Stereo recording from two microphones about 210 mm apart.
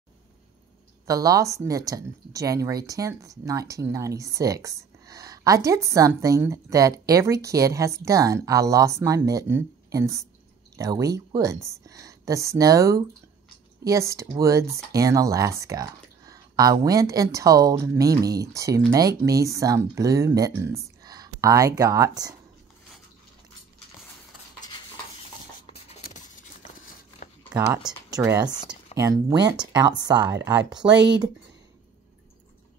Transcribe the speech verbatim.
The Lost Mitten, January tenth, nineteen ninety-six. I did something that every kid has done. I lost my mitten in snowy woods, the snowiest woods in Alaska. I went and told Mimi to make me some blue mittens. I got got dressed and went outside. I played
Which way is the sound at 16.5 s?
20° right (ahead or behind).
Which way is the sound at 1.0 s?
15° right (ahead or behind).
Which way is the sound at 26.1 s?
35° left (ahead or behind).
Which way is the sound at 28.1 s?
15° right (ahead or behind).